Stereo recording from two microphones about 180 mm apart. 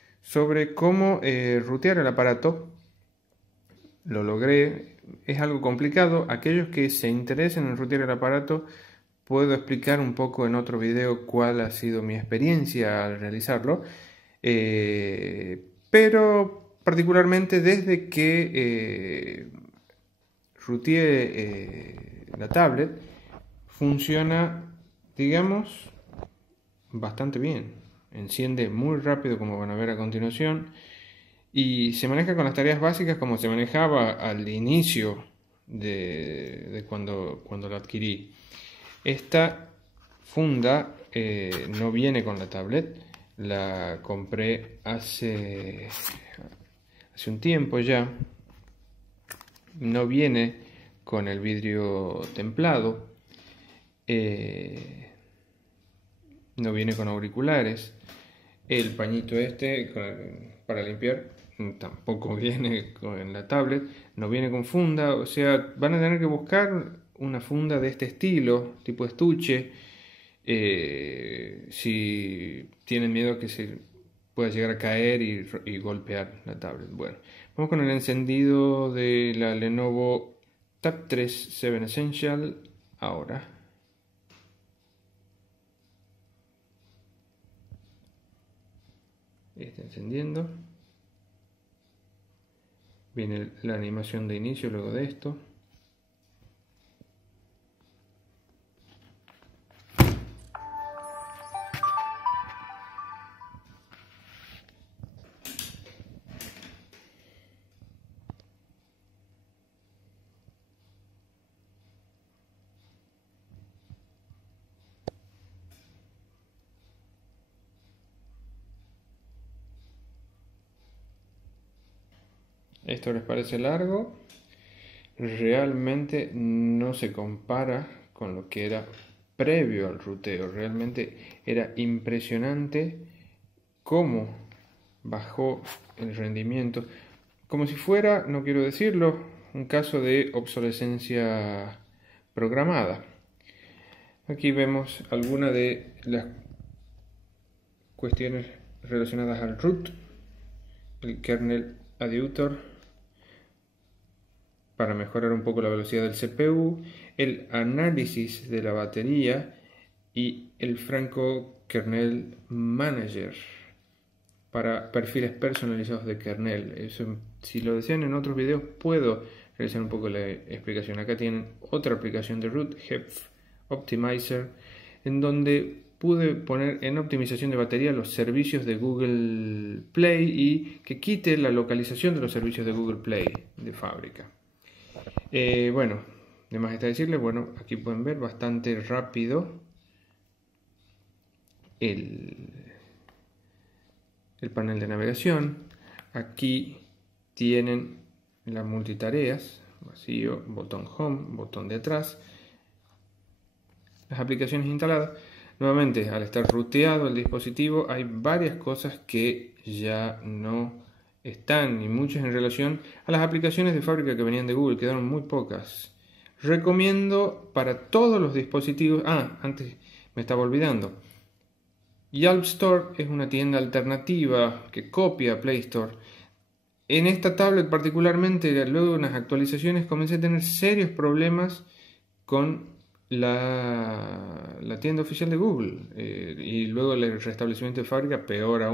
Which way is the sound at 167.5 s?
5° left (ahead or behind).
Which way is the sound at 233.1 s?
10° left (ahead or behind).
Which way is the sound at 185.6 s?
10° left (ahead or behind).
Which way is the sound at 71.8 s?
10° left (ahead or behind).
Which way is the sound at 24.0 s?
15° left (ahead or behind).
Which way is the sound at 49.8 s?
5° left (ahead or behind).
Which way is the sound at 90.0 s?
10° left (ahead or behind).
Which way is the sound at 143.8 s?
5° left (ahead or behind).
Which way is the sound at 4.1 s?
10° left (ahead or behind).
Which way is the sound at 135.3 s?
10° left (ahead or behind).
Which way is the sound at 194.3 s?
5° left (ahead or behind).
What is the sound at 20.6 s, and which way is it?
Speech, 10° left (ahead or behind).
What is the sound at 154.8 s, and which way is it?
Speech, 5° left (ahead or behind).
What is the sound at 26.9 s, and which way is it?
Speech, 10° left (ahead or behind).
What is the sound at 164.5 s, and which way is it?
Speech, 5° left (ahead or behind).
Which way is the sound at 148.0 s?
20° left (ahead or behind).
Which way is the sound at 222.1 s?
10° left (ahead or behind).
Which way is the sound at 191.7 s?
Centre (ahead or behind).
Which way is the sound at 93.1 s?
10° left (ahead or behind).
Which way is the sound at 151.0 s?
5° left (ahead or behind).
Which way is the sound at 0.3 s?
5° left (ahead or behind).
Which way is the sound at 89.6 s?
5° left (ahead or behind).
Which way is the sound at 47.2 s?
5° left (ahead or behind).